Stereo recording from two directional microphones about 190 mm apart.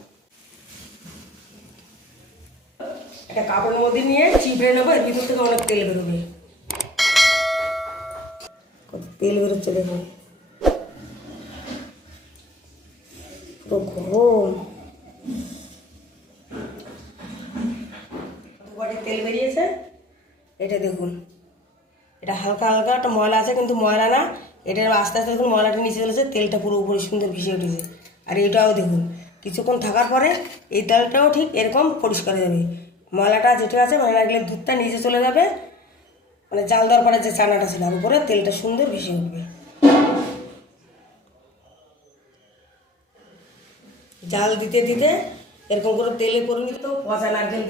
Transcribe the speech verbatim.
একটা কাপড়ের মধ্যে নিয়ে চিপড়ে নেবো, এর ভিতর থেকে অনেক তেল বেরোবে। কত তেল বেরোচ্ছে দেখো, পুরো গরম। দুবারে তেল বেরিয়েছে, এটা দেখুন, এটা হালকা হালকা একটা ময়লা আছে কিন্তু ময়লা না, এটা আস্তে আস্তে দেখুন ময়লাটা নিচে চলেছে, তেলটা পুরো উপরে সুন্দর ভেসে উঠেছে। আর এটাও দেখুন কিছুক্ষণ থাকার পরে এই তেলটাও ঠিক এরকম পরিষ্কার হয়ে যাবে। ময়লাটা যেটা আছে মানে রাখলে দুধটা নিচে চলে যাবে, মানে জাল দেওয়ার পরে যে চানাটা ছিল আর উপরে তেলটা সুন্দর ভেসে উঠবে। জাল দিতে দিতে এরকম করে তেলে করে নিতে পচা নারকেল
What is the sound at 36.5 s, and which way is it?
A woman's voice, 55° left (ahead or behind).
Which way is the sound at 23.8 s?
50° left (ahead or behind).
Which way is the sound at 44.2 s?
35° left (ahead or behind).